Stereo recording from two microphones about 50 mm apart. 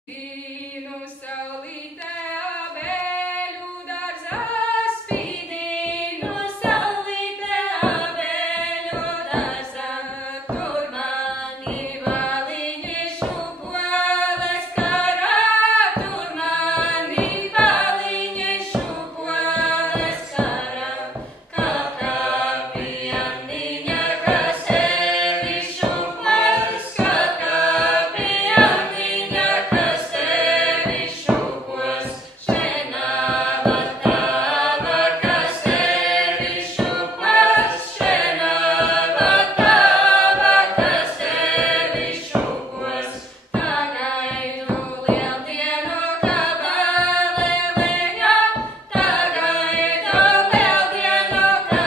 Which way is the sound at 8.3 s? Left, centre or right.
Left.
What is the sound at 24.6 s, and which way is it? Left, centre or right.
Choir, centre.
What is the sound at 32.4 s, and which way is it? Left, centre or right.
Chant, left.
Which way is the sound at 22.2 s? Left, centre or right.
Left.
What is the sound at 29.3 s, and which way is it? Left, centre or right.
Music, left.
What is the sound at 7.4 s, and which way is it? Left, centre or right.
Singing, left.